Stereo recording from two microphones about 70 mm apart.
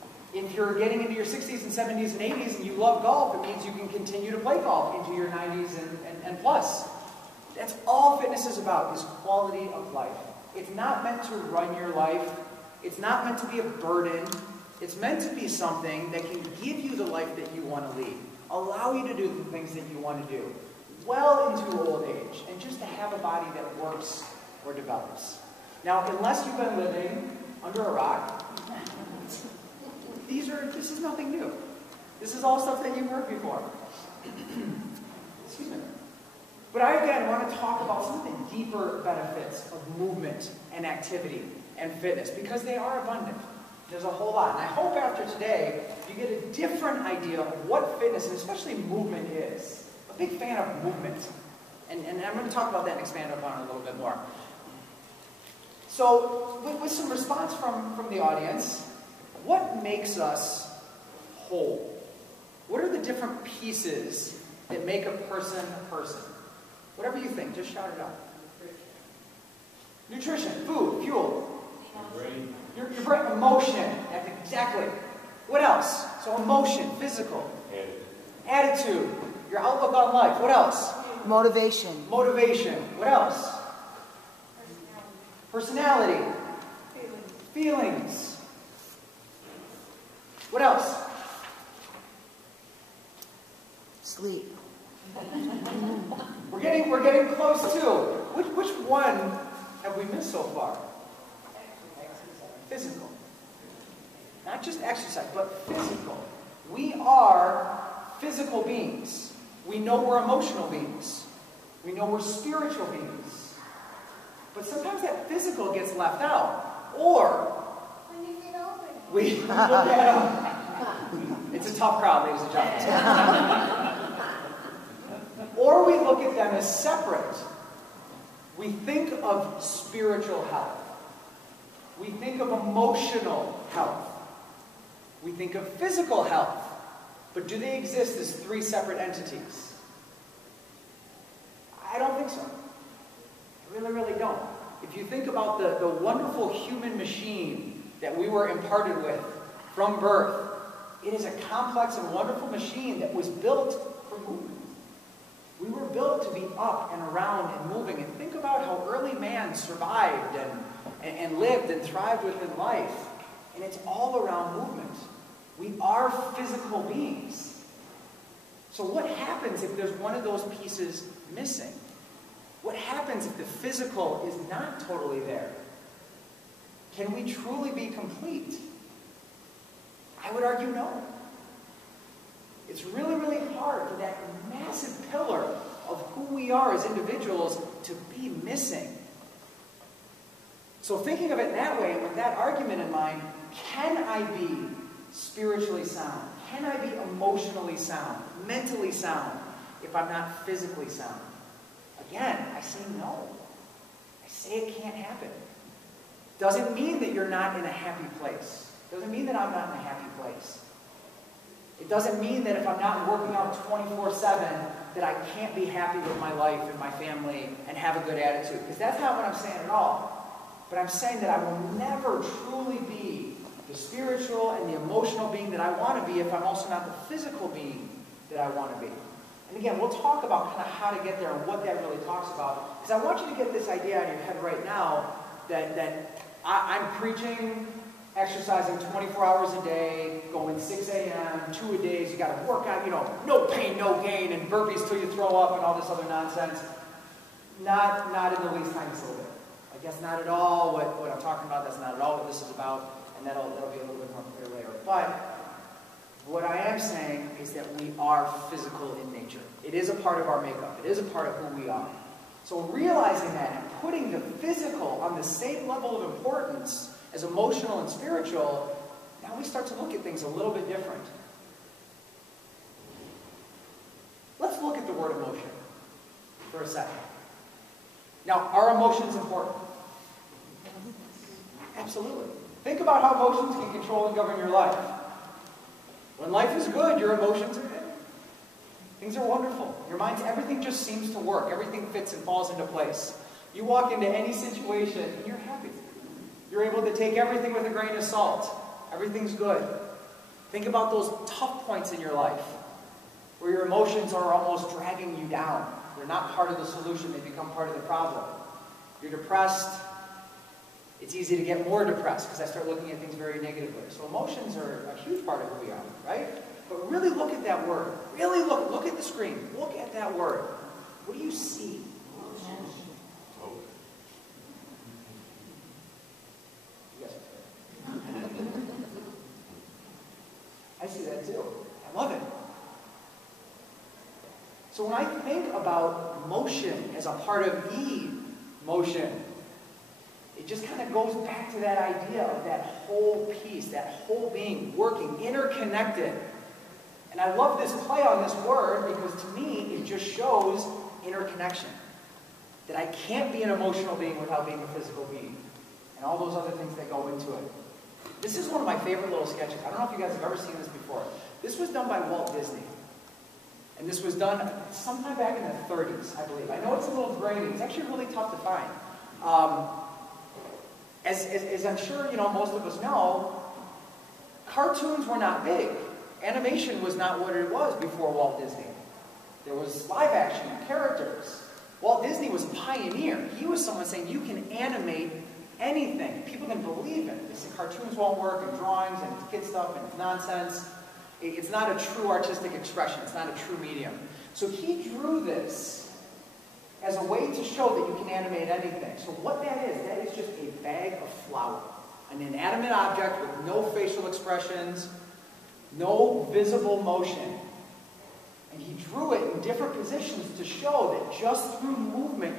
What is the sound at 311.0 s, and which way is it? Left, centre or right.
A man's voice, centre.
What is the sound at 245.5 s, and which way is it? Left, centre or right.
A man's voice, right.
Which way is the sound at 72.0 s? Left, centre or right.
Right.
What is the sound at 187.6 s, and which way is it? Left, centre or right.
A woman's voice, centre.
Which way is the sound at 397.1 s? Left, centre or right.
Centre.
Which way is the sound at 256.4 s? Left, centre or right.
Centre.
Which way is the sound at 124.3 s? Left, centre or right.
Right.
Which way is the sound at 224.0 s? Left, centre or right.
Centre.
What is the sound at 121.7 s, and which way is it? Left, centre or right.
A woman's voice, centre.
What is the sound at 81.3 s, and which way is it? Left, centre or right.
A man's voice, right.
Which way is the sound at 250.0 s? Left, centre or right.
Centre.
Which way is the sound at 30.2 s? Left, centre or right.
Right.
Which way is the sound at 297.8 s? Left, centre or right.
Centre.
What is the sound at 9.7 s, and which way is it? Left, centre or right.
A man's voice, right.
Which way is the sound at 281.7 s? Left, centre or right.
Centre.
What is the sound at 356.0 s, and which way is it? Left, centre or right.
Speech, centre.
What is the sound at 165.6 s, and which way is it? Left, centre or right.
Speech, centre.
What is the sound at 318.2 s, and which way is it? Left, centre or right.
Speech, centre.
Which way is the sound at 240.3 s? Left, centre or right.
Right.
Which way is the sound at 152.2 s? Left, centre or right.
Right.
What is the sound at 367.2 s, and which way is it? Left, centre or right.
A woman's voice, centre.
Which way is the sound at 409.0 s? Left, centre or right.
Centre.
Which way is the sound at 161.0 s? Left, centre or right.
Centre.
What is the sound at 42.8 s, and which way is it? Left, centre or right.
A woman's voice, right.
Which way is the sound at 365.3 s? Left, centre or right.
Centre.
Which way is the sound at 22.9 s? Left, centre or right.
Centre.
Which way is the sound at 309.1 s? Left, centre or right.
Centre.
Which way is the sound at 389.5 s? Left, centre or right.
Centre.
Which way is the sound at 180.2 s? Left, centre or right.
Centre.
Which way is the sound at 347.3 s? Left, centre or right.
Right.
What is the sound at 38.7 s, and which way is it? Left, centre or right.
Speech, right.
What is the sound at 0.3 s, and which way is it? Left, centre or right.
A woman's voice, centre.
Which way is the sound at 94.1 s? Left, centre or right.
Right.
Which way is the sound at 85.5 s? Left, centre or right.
Centre.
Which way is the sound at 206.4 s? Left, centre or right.
Centre.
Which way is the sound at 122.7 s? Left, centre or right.
Right.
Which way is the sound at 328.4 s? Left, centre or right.
Right.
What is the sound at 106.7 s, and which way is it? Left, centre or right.
A man's voice, centre.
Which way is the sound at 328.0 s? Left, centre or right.
Right.